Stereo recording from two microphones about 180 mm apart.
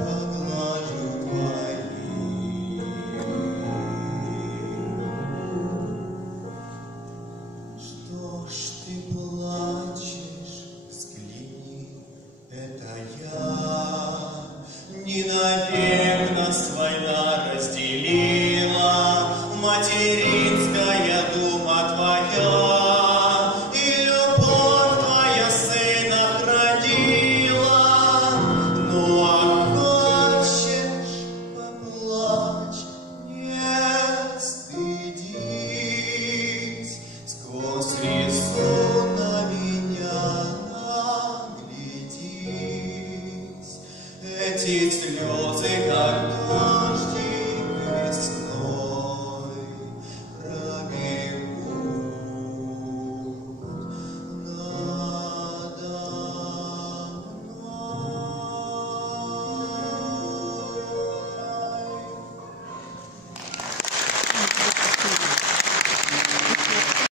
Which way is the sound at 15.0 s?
40° right (ahead or behind).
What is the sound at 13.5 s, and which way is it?
Mantra, 40° right (ahead or behind).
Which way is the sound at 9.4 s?
40° right (ahead or behind).